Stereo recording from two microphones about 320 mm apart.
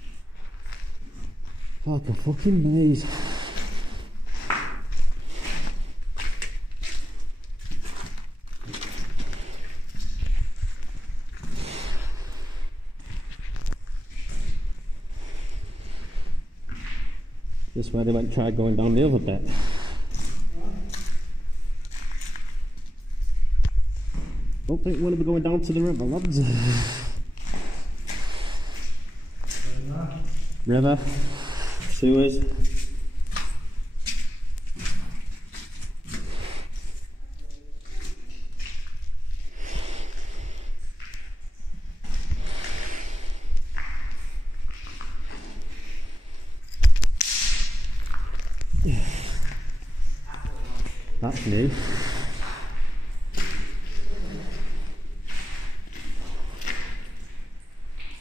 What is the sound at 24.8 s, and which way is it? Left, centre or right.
Speech, centre.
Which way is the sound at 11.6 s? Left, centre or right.
Centre.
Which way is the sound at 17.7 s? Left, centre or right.
Centre.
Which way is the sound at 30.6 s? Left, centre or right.
Centre.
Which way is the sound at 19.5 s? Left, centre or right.
Centre.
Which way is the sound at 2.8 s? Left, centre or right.
Centre.